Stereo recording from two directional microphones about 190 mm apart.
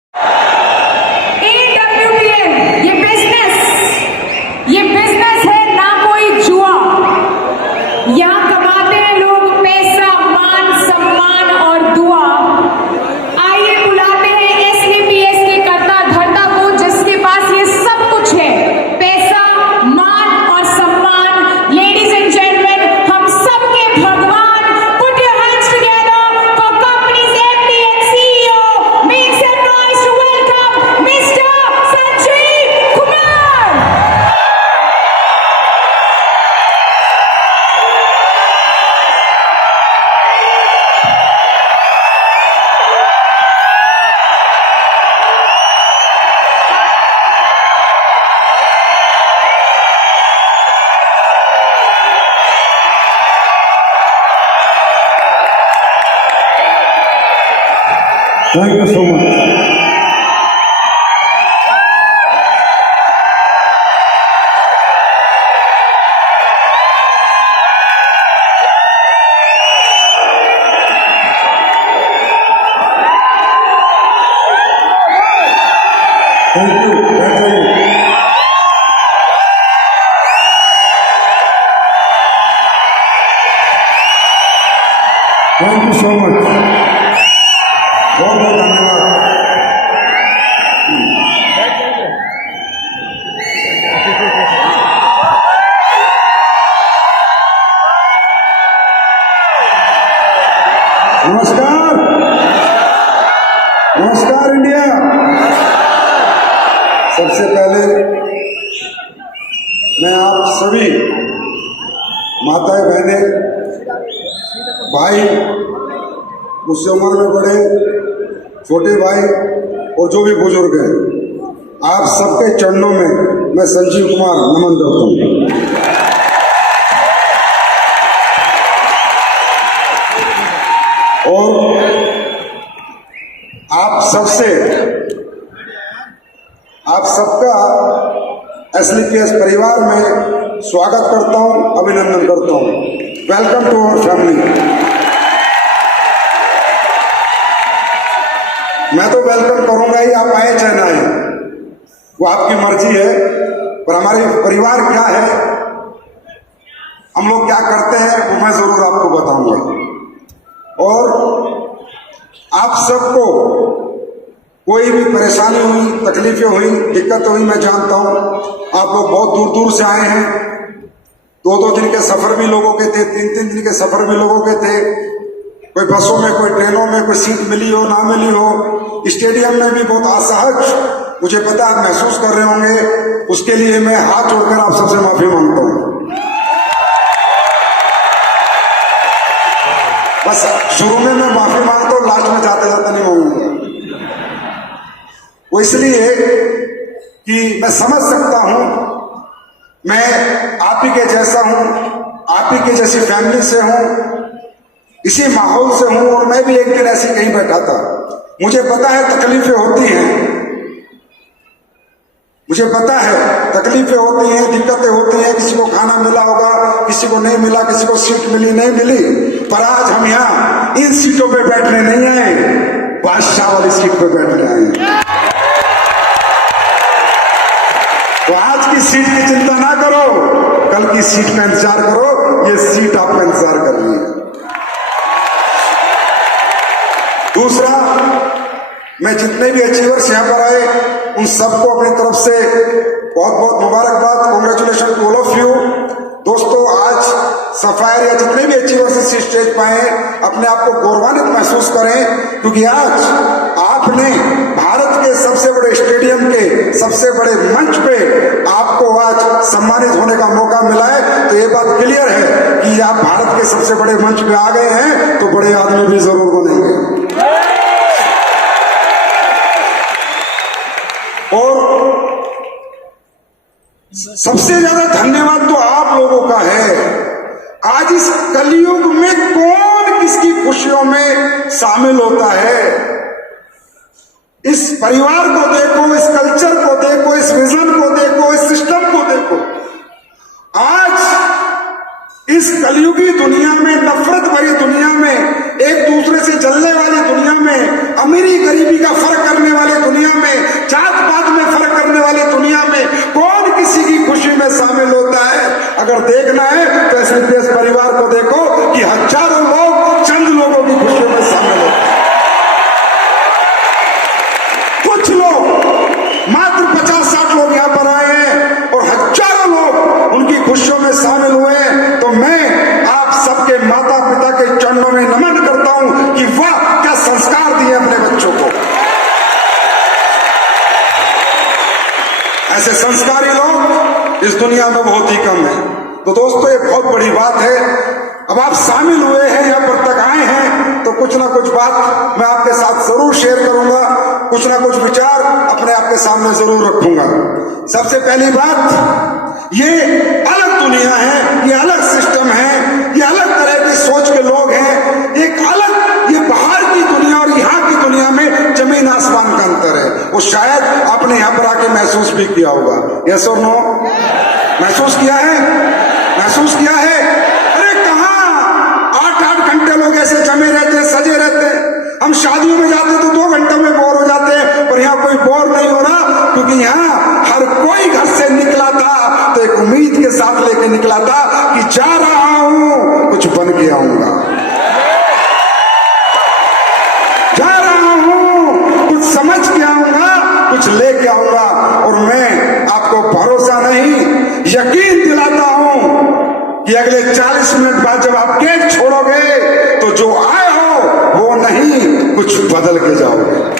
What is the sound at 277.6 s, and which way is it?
A man's voice, 35° left (ahead or behind).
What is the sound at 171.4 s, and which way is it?
A man's voice, 30° left (ahead or behind).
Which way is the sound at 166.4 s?
35° left (ahead or behind).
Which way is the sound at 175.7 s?
35° left (ahead or behind).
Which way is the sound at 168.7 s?
35° left (ahead or behind).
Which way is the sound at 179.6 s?
40° left (ahead or behind).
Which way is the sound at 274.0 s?
35° left (ahead or behind).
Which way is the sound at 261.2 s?
40° left (ahead or behind).